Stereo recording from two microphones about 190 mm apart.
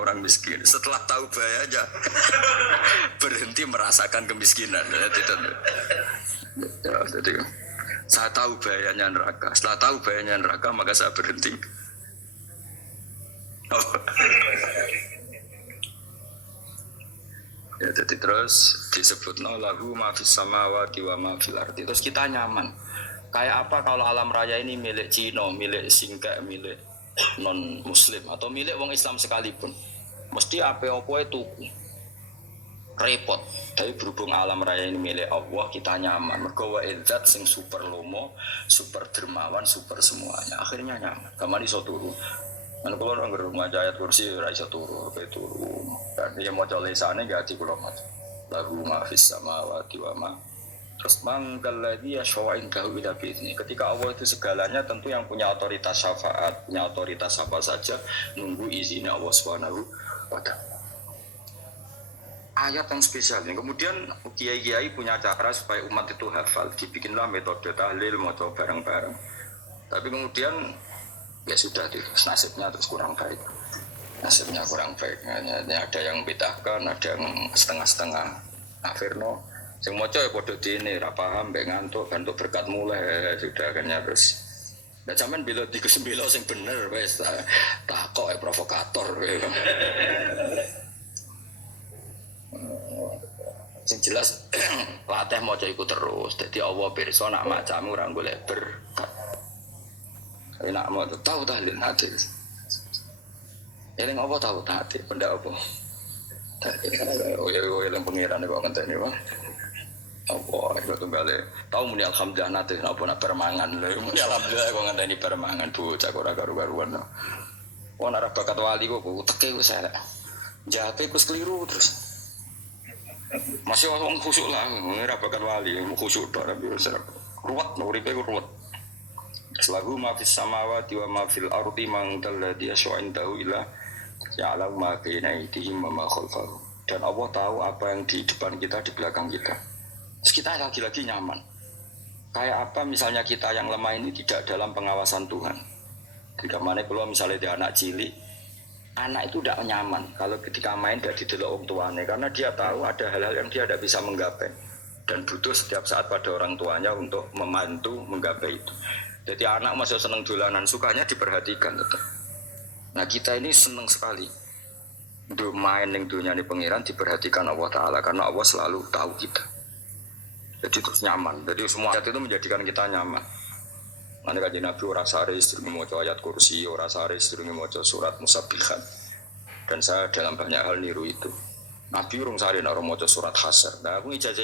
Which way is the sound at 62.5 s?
55° right (ahead or behind).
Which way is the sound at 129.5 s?
35° right (ahead or behind).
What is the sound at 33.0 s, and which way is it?
Speech, 40° right (ahead or behind).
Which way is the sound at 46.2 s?
50° right (ahead or behind).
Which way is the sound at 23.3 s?
45° right (ahead or behind).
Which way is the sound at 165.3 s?
50° right (ahead or behind).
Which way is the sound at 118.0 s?
25° right (ahead or behind).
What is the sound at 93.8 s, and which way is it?
Speech, 40° right (ahead or behind).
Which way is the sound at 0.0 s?
50° right (ahead or behind).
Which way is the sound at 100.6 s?
30° right (ahead or behind).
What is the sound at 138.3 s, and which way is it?
Speech, 35° right (ahead or behind).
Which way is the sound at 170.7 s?
60° right (ahead or behind).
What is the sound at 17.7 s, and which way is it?
A man's voice, 45° right (ahead or behind).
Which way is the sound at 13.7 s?
45° right (ahead or behind).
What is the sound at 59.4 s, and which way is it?
Speech, 50° right (ahead or behind).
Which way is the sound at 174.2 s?
40° right (ahead or behind).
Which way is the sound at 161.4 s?
50° right (ahead or behind).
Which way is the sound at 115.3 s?
35° right (ahead or behind).